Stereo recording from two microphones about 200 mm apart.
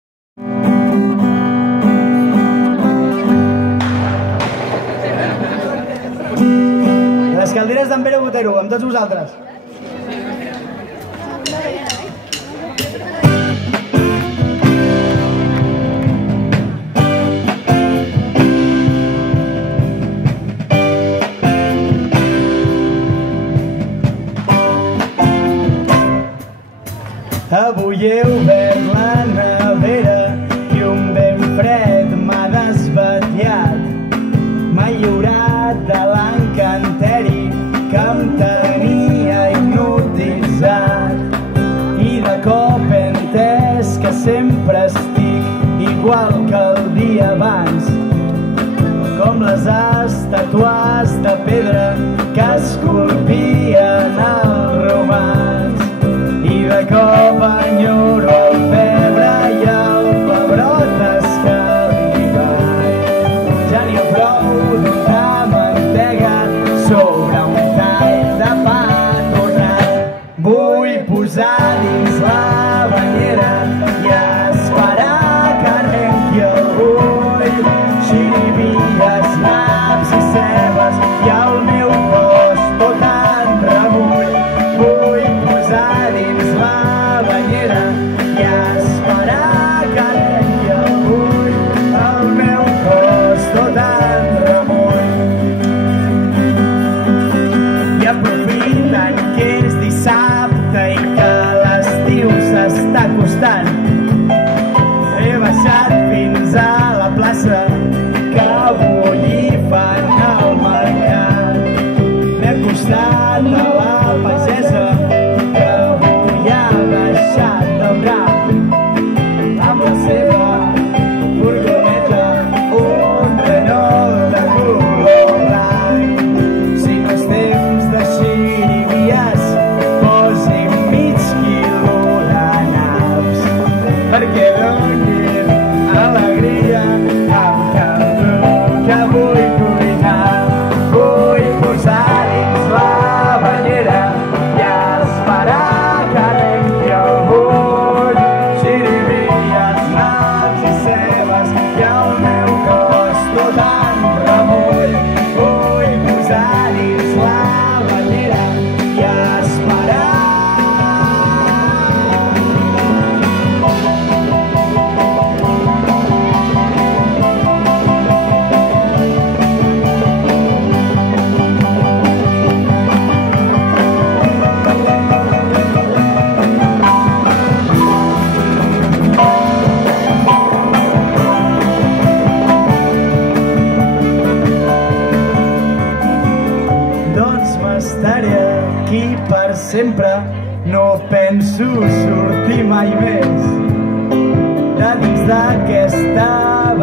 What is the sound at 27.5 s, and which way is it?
Music, 35° right (ahead or behind).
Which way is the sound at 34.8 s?
35° right (ahead or behind).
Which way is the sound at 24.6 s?
35° right (ahead or behind).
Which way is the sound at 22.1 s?
40° right (ahead or behind).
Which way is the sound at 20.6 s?
35° right (ahead or behind).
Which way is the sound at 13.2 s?
35° right (ahead or behind).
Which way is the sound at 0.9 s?
30° right (ahead or behind).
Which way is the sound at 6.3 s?
35° right (ahead or behind).